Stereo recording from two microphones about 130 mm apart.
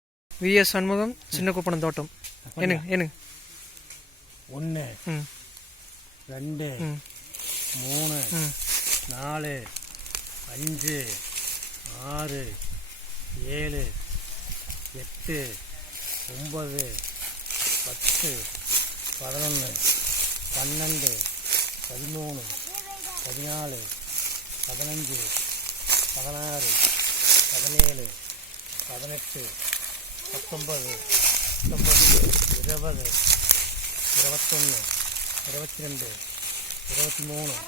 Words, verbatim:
V S Shanmugam, சின்ன குப்பணம் தோட்டம். என்னங்க என்னங்க ஒன்று ரெண்டு மூணு நாலு அஞ்சு ஆறு ஏழு எட்டு ஒம்பது பத்து பதினொன்று பன்னெண்டு பதிமூணு பதினாலு பதினஞ்சு பதினாறு பதினேழு பதினெட்டு பத்தொம்பது பத்தொம்பது இருபது இருபத்தொன்று இருபத்தி ரெண்டு இருபத்தி மூணு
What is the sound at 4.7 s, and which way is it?
Speech, 45° left (ahead or behind).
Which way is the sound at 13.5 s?
15° right (ahead or behind).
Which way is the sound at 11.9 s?
15° right (ahead or behind).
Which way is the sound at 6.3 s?
30° left (ahead or behind).